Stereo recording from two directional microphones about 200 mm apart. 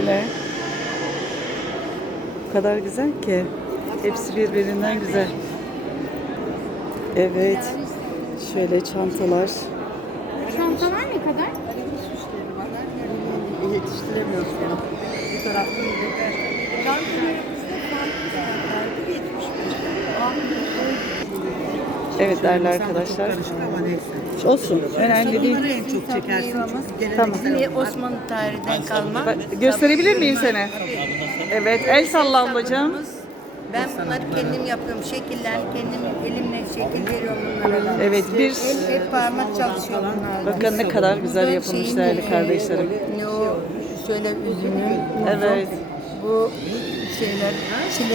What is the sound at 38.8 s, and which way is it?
A woman's voice, 15° left (ahead or behind).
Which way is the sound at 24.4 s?
40° left (ahead or behind).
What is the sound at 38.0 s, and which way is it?
Speech, centre (ahead or behind).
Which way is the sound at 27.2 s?
15° left (ahead or behind).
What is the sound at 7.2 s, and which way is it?
Speech, 15° left (ahead or behind).